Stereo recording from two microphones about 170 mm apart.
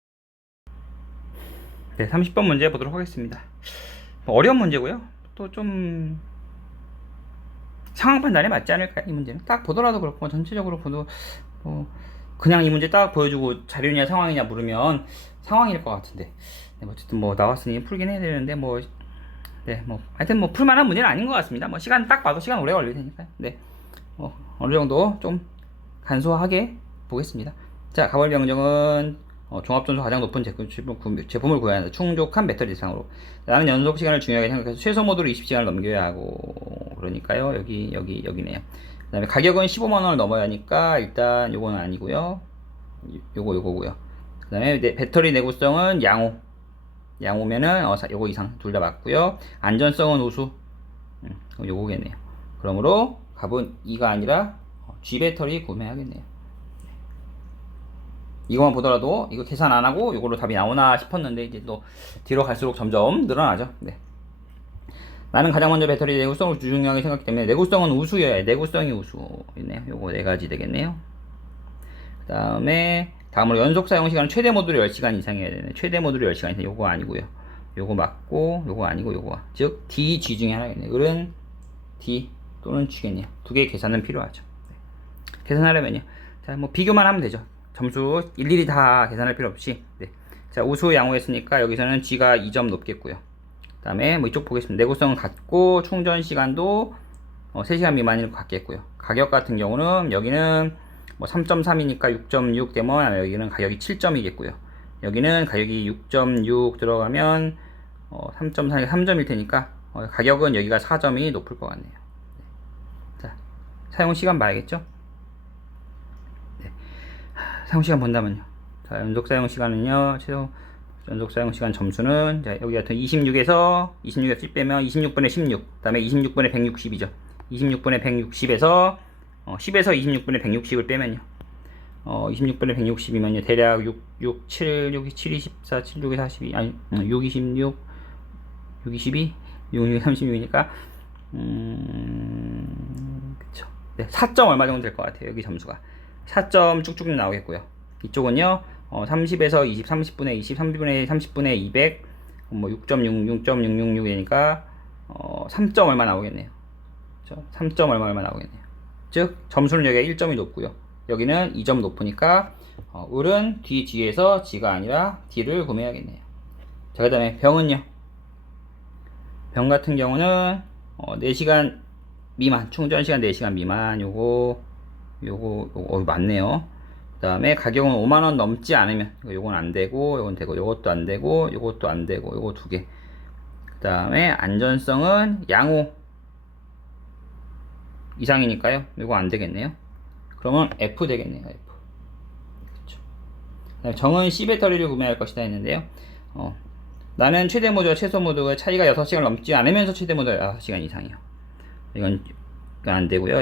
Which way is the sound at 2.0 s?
20° left (ahead or behind).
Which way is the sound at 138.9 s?
25° left (ahead or behind).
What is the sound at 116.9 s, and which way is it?
Gasp, 25° left (ahead or behind).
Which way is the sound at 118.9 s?
20° left (ahead or behind).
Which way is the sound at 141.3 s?
15° left (ahead or behind).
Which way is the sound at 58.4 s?
25° left (ahead or behind).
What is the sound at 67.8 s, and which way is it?
Speech, 25° left (ahead or behind).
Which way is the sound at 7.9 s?
15° left (ahead or behind).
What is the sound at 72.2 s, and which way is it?
Speech, 30° left (ahead or behind).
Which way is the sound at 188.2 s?
25° left (ahead or behind).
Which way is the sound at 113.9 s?
25° left (ahead or behind).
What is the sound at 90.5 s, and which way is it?
Speech, 20° left (ahead or behind).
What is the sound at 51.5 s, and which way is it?
Speech, 30° left (ahead or behind).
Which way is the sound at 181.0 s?
30° left (ahead or behind).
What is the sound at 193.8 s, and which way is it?
Speech, 30° left (ahead or behind).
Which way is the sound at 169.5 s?
30° left (ahead or behind).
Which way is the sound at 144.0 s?
20° left (ahead or behind).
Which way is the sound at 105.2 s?
20° left (ahead or behind).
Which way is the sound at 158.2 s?
25° left (ahead or behind).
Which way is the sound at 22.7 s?
15° left (ahead or behind).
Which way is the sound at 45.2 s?
30° left (ahead or behind).